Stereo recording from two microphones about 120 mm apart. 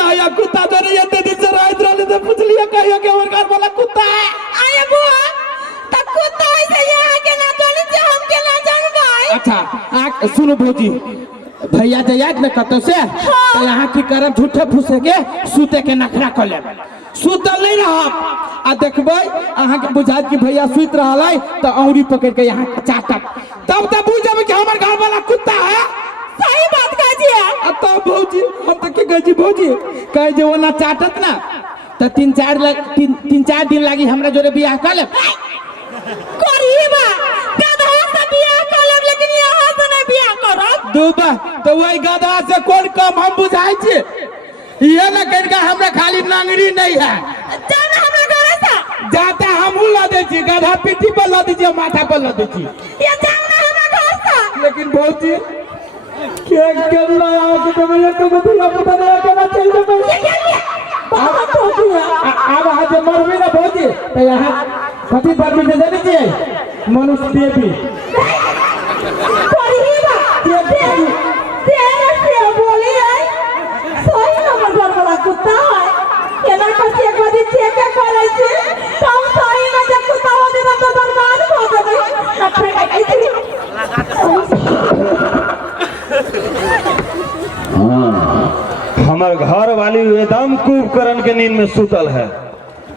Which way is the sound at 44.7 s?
35° left (ahead or behind).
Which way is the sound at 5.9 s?
35° left (ahead or behind).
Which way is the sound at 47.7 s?
30° left (ahead or behind).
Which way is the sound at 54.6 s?
30° left (ahead or behind).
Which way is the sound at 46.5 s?
35° left (ahead or behind).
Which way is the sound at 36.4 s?
35° left (ahead or behind).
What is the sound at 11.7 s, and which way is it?
A man's voice, 35° left (ahead or behind).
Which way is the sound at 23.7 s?
35° left (ahead or behind).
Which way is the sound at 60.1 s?
40° left (ahead or behind).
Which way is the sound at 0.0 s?
35° left (ahead or behind).